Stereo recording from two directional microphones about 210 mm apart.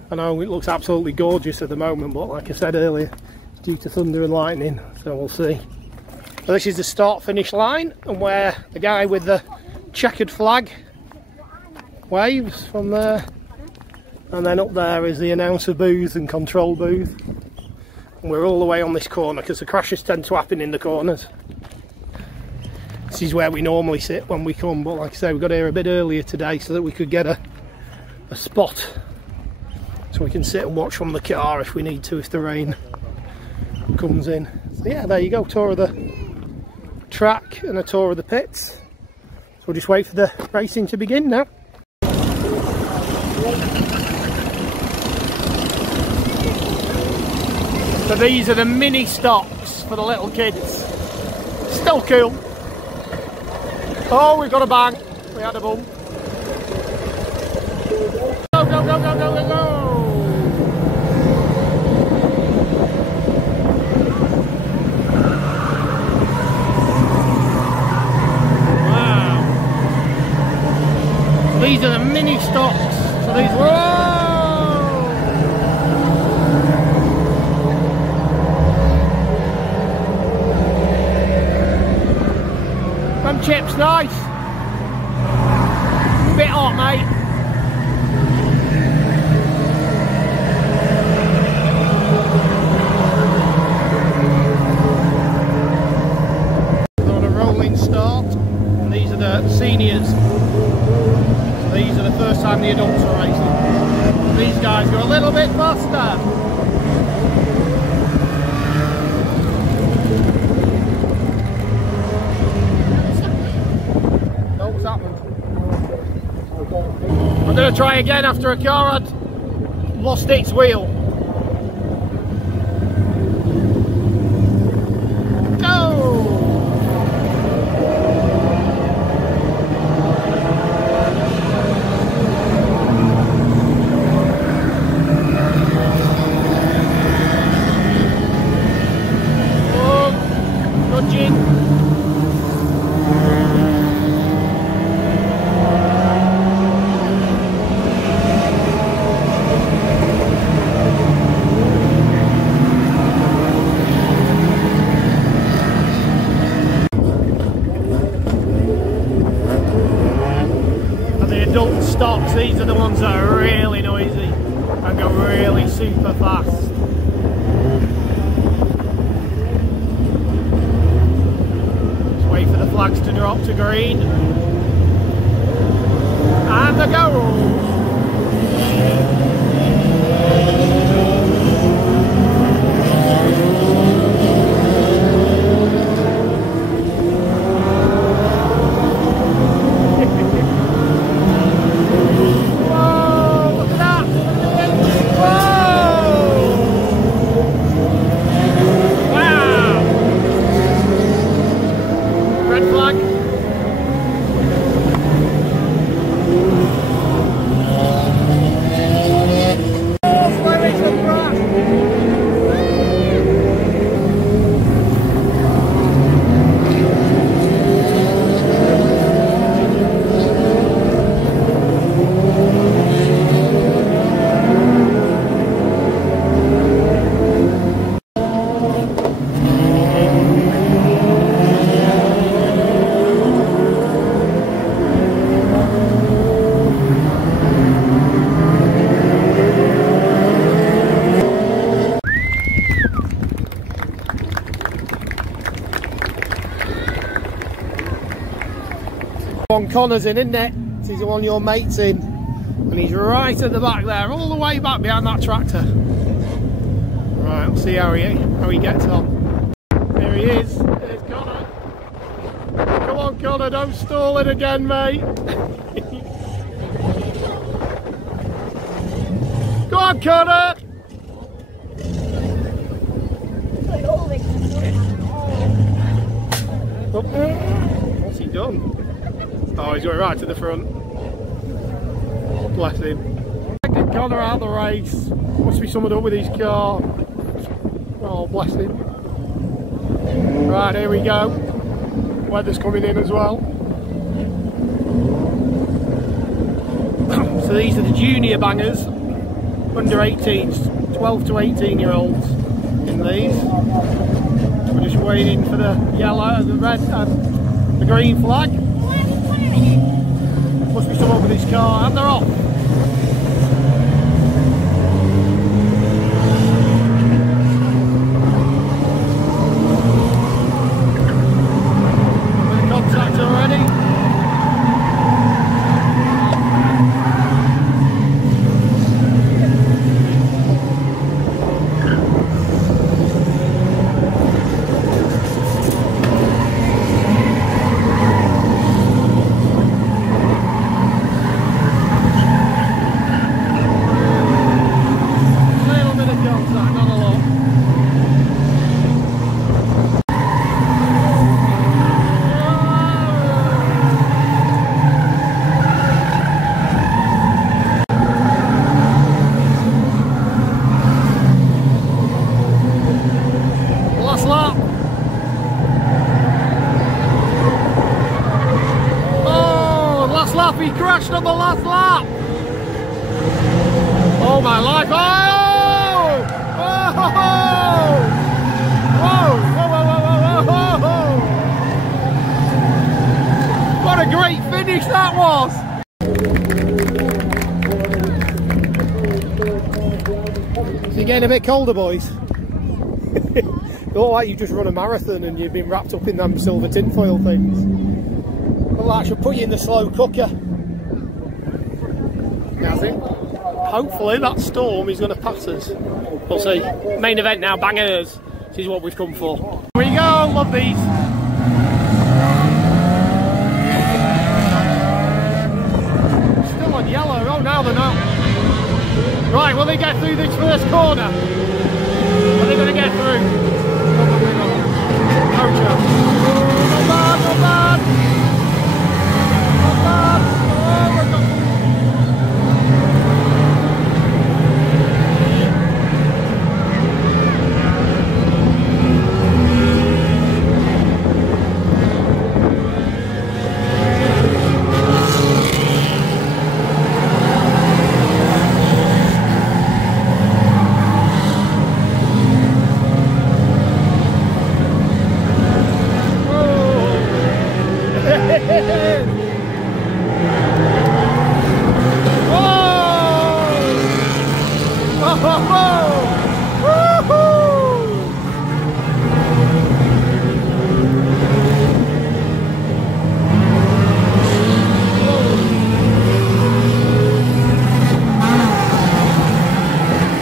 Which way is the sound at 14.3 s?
10° left (ahead or behind).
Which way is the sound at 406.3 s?
5° right (ahead or behind).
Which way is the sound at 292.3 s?
5° right (ahead or behind).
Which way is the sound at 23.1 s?
Centre (ahead or behind).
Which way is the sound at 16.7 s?
10° right (ahead or behind).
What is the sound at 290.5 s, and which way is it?
Speech, 5° right (ahead or behind).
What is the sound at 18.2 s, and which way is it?
Speech, centre (ahead or behind).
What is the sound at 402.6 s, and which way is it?
Speech, 15° right (ahead or behind).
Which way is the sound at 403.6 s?
Centre (ahead or behind).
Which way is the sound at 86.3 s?
5° right (ahead or behind).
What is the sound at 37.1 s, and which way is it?
Speech, 5° left (ahead or behind).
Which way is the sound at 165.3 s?
Centre (ahead or behind).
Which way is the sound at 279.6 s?
5° right (ahead or behind).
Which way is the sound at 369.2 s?
5° right (ahead or behind).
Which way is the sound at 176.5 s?
Centre (ahead or behind).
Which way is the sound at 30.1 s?
5° right (ahead or behind).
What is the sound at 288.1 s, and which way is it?
Speech, 5° right (ahead or behind).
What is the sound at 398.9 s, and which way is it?
Speech, 30° right (ahead or behind).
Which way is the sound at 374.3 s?
5° right (ahead or behind).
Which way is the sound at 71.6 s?
5° right (ahead or behind).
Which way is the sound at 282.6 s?
5° right (ahead or behind).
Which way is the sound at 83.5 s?
5° right (ahead or behind).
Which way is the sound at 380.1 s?
5° right (ahead or behind).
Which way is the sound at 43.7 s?
45° left (ahead or behind).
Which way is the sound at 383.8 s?
5° right (ahead or behind).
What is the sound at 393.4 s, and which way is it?
Speech, 15° right (ahead or behind).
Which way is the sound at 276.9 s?
5° right (ahead or behind).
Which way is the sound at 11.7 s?
5° right (ahead or behind).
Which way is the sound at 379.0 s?
5° right (ahead or behind).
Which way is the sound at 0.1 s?
Centre (ahead or behind).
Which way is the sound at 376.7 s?
5° right (ahead or behind).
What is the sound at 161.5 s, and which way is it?
Speech, centre (ahead or behind).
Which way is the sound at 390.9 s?
20° right (ahead or behind).